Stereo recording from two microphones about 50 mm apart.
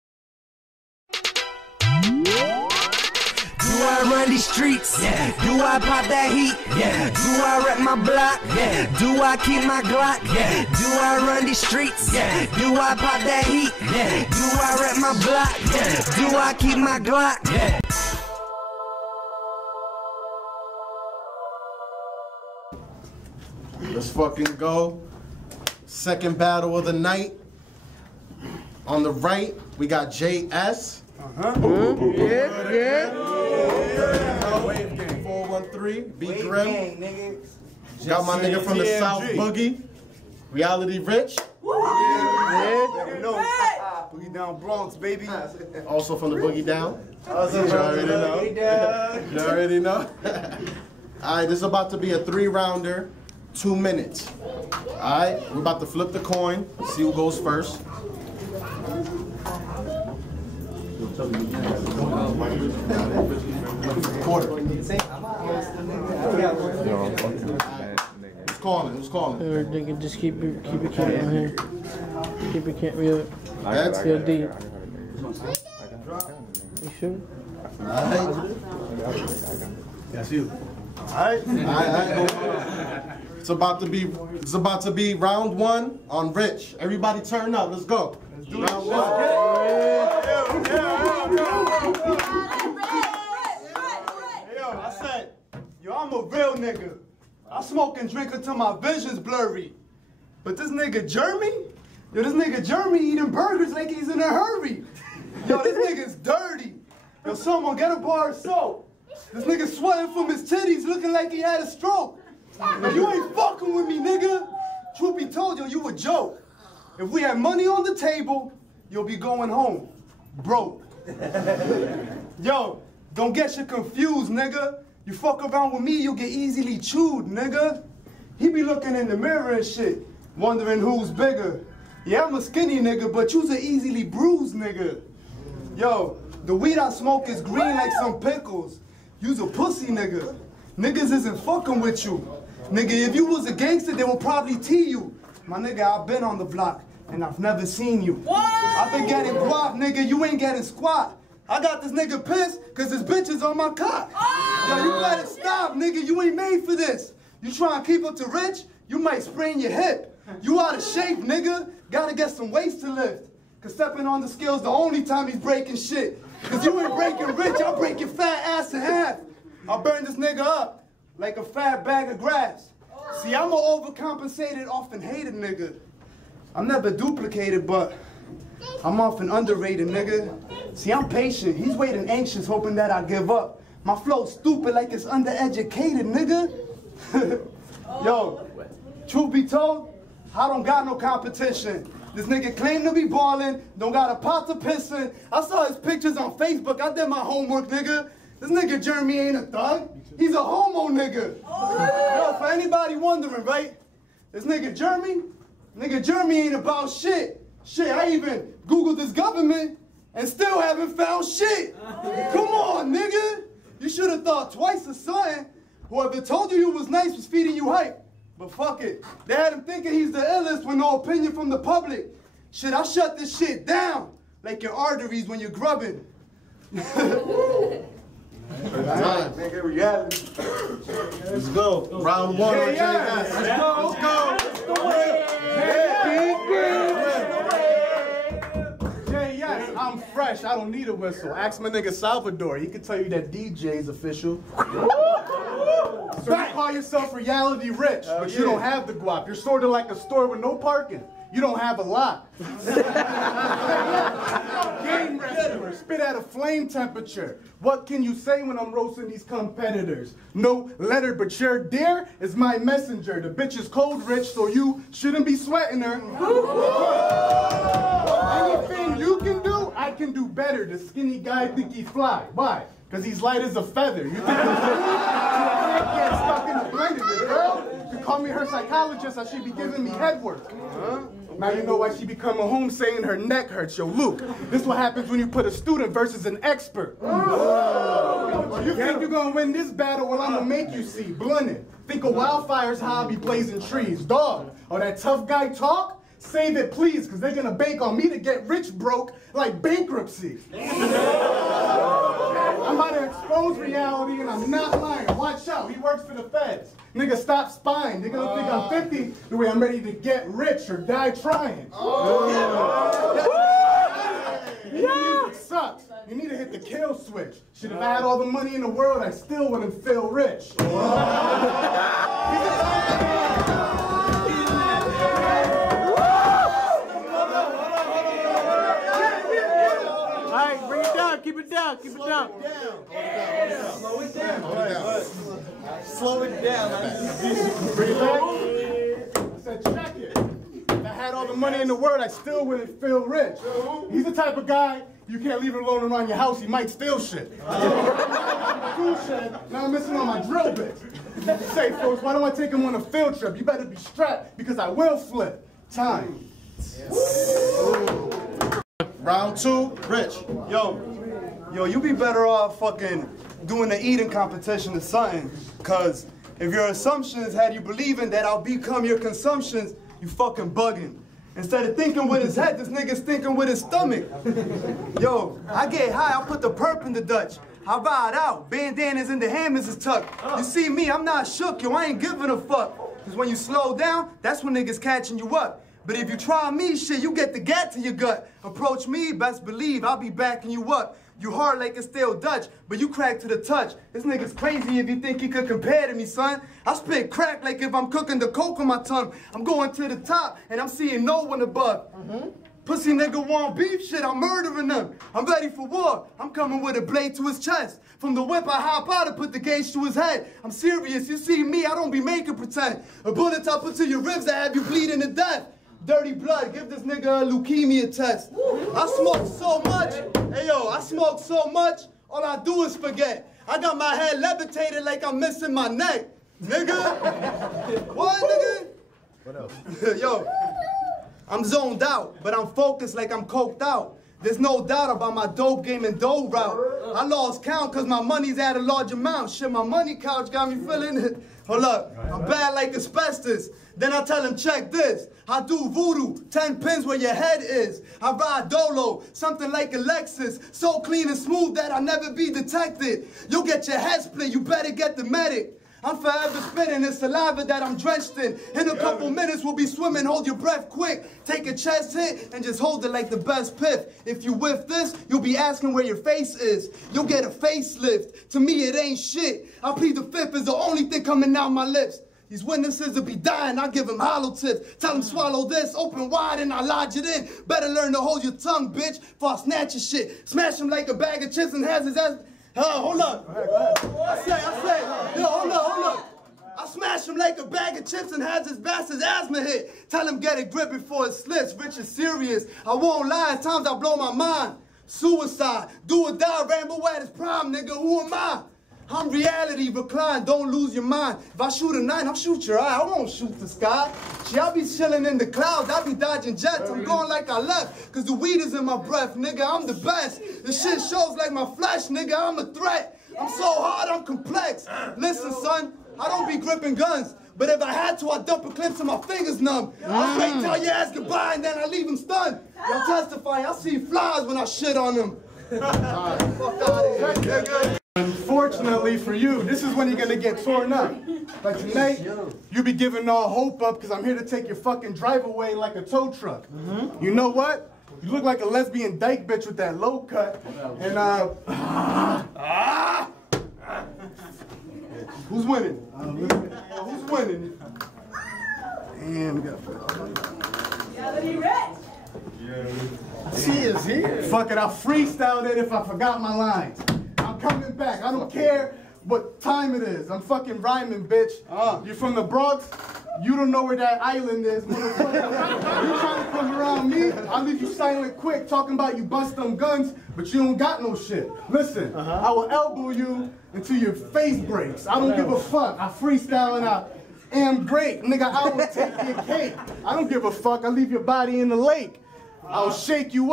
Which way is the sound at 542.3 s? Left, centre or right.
Right.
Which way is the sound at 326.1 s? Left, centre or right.
Left.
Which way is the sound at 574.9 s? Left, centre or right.
Left.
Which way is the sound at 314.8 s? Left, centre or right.
Left.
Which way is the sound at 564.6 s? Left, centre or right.
Right.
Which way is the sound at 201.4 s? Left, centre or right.
Right.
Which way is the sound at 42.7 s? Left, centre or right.
Centre.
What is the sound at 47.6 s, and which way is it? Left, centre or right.
Speech, centre.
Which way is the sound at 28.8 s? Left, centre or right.
Centre.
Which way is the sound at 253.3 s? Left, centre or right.
Centre.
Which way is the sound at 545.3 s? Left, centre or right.
Centre.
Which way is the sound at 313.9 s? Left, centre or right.
Centre.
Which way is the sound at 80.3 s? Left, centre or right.
Centre.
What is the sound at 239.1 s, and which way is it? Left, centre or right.
A man's voice, centre.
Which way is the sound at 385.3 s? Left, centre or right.
Centre.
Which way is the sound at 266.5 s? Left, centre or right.
Centre.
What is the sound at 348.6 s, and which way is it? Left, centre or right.
A man's voice, left.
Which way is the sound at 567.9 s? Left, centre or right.
Centre.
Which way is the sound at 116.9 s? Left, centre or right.
Centre.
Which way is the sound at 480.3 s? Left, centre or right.
Right.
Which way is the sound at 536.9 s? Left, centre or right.
Left.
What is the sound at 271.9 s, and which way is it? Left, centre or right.
A man's voice, centre.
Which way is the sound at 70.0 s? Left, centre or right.
Centre.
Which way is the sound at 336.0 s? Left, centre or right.
Right.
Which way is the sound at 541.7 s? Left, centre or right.
Left.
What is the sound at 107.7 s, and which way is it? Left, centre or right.
A man's voice, centre.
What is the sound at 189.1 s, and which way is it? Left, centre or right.
Speech, right.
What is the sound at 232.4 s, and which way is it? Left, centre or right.
A man's voice, centre.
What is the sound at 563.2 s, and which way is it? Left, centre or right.
A man's voice, centre.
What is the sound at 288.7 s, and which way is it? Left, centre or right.
A man's voice, left.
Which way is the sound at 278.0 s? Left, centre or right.
Centre.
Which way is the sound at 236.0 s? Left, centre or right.
Centre.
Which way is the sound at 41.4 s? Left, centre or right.
Centre.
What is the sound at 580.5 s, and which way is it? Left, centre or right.
A man's voice, centre.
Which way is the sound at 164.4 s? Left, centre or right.
Centre.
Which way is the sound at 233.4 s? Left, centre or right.
Centre.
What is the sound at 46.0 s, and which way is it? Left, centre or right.
A man's voice, left.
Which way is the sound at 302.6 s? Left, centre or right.
Left.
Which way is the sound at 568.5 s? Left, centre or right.
Centre.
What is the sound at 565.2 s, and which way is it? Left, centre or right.
Speech, right.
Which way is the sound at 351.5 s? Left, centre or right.
Left.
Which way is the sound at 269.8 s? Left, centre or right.
Centre.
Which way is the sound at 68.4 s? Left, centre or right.
Centre.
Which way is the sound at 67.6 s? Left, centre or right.
Left.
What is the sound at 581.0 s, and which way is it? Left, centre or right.
A man's voice, centre.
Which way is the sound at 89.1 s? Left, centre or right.
Right.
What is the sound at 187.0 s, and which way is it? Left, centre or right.
Speech, centre.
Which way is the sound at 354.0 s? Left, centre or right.
Right.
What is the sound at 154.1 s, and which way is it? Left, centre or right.
Speech, right.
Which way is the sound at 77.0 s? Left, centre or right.
Centre.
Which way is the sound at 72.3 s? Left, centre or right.
Centre.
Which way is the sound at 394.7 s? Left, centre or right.
Centre.